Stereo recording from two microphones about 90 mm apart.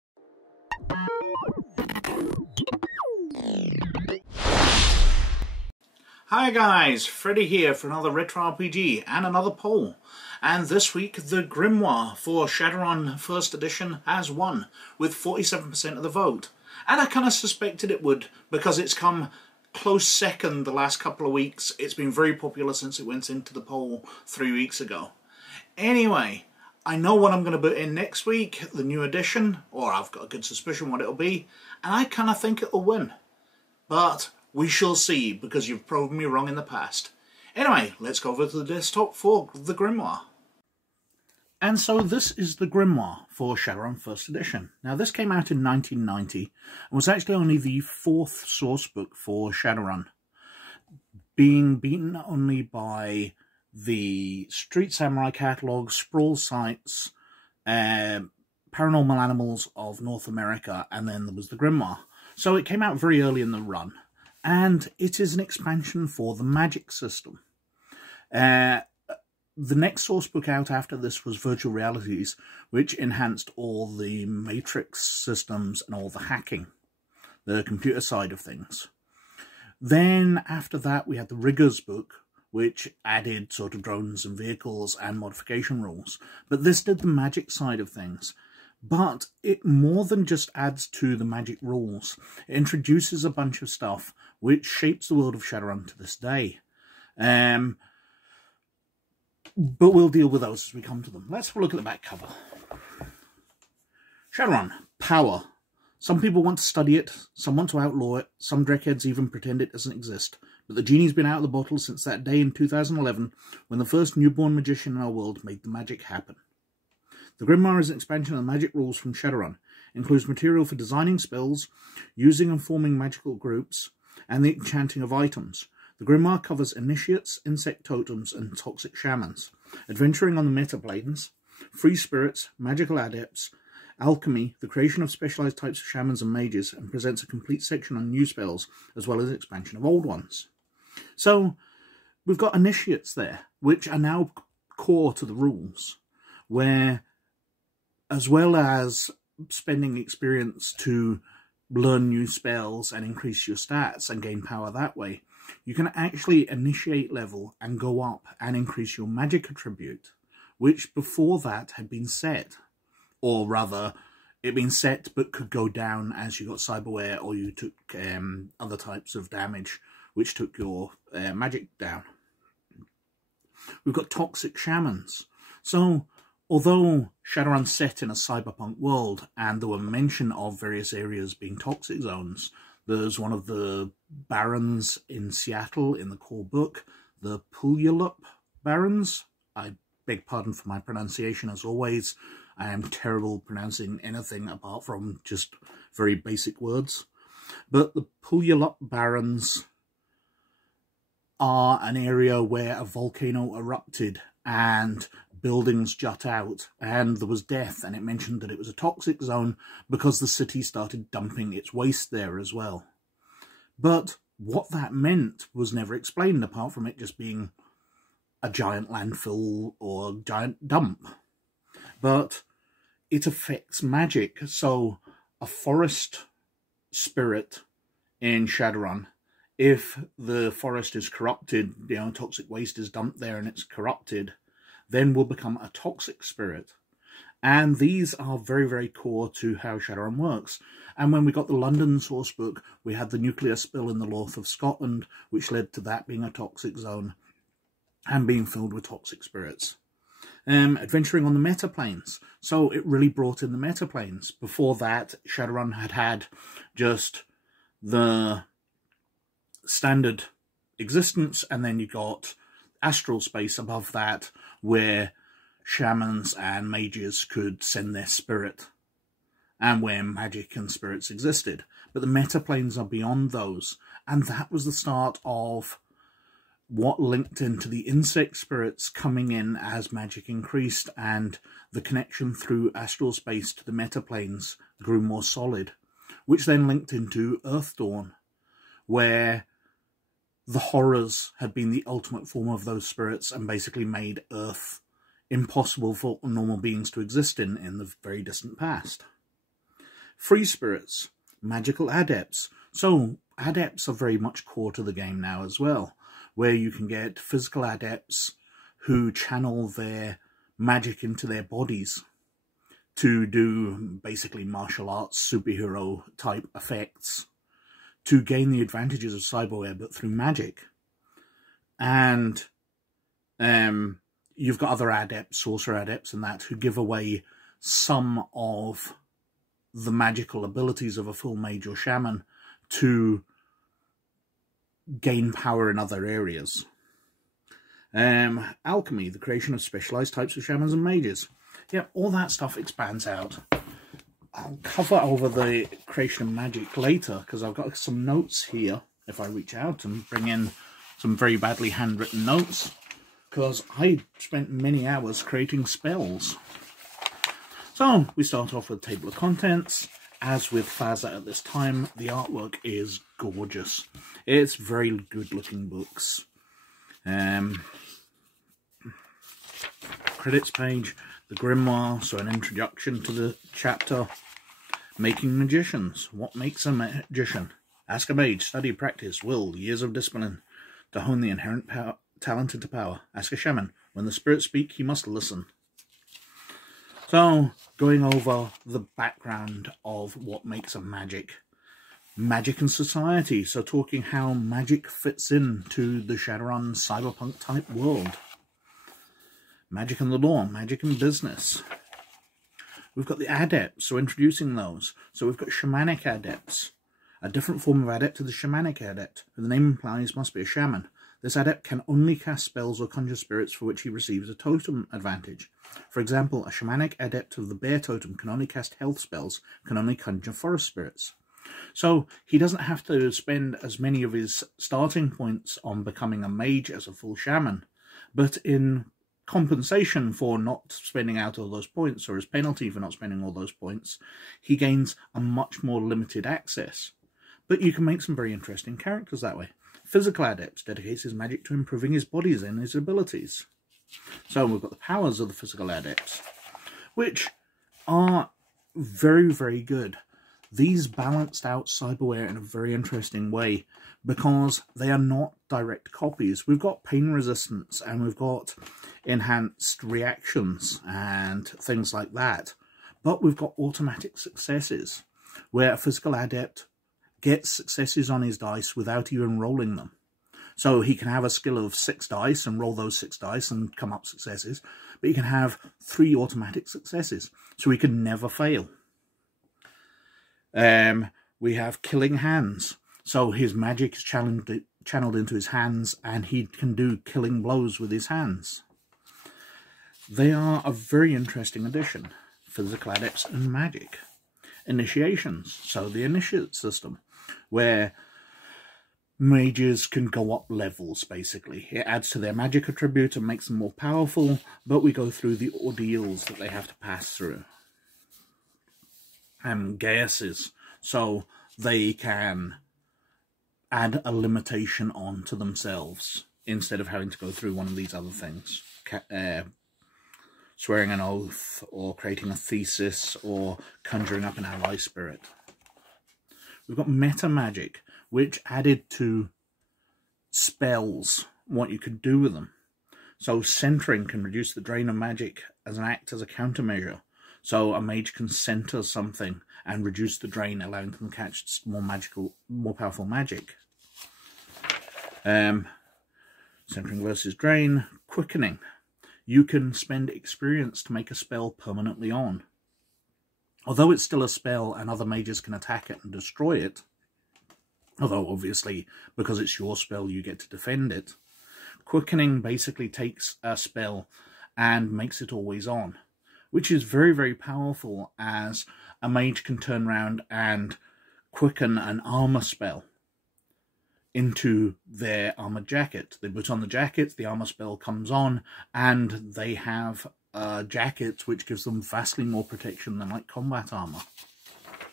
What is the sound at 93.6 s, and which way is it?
Speech, 30° right (ahead or behind).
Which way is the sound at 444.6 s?
20° right (ahead or behind).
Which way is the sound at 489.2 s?
30° right (ahead or behind).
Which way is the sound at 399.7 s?
20° right (ahead or behind).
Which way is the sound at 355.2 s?
20° right (ahead or behind).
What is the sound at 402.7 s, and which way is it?
Speech, 20° right (ahead or behind).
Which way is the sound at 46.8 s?
30° right (ahead or behind).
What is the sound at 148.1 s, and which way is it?
Speech, 30° right (ahead or behind).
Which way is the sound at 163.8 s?
25° right (ahead or behind).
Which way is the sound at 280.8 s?
30° right (ahead or behind).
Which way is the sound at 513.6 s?
25° right (ahead or behind).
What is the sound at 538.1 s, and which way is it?
Speech, 15° right (ahead or behind).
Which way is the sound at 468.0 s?
35° right (ahead or behind).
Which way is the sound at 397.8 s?
35° right (ahead or behind).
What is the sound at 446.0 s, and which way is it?
Writing, 20° right (ahead or behind).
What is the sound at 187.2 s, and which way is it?
Speech, 35° right (ahead or behind).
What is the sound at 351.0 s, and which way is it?
Speech, 10° right (ahead or behind).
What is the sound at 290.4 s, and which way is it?
Speech, 30° right (ahead or behind).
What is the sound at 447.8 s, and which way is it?
Speech, 20° right (ahead or behind).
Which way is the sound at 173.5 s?
35° right (ahead or behind).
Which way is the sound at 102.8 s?
20° right (ahead or behind).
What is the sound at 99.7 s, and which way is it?
Speech, 25° right (ahead or behind).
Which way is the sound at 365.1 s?
45° right (ahead or behind).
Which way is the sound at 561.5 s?
25° right (ahead or behind).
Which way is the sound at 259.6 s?
20° right (ahead or behind).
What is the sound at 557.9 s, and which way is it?
Speech, 30° right (ahead or behind).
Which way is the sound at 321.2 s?
35° right (ahead or behind).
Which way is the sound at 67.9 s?
30° right (ahead or behind).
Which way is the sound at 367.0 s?
25° right (ahead or behind).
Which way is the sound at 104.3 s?
30° right (ahead or behind).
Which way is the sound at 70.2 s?
30° right (ahead or behind).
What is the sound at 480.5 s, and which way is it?
Speech, centre (ahead or behind).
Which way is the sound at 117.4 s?
45° right (ahead or behind).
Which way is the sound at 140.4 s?
45° right (ahead or behind).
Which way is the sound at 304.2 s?
35° right (ahead or behind).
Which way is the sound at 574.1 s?
15° right (ahead or behind).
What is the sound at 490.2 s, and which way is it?
Speech, 10° right (ahead or behind).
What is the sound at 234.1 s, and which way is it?
Speech, 15° right (ahead or behind).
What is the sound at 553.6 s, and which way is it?
Speech, 20° right (ahead or behind).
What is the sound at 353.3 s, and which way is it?
Speech, 65° right (ahead or behind).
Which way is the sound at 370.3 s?
20° right (ahead or behind).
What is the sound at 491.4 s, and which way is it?
Speech, 30° right (ahead or behind).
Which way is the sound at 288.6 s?
35° right (ahead or behind).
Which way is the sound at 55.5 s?
25° right (ahead or behind).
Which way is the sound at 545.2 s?
10° right (ahead or behind).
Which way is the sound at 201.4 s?
35° right (ahead or behind).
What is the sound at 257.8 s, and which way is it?
Speech, 20° right (ahead or behind).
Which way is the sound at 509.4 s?
15° right (ahead or behind).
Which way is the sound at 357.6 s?
15° right (ahead or behind).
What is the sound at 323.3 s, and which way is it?
Speech, 40° right (ahead or behind).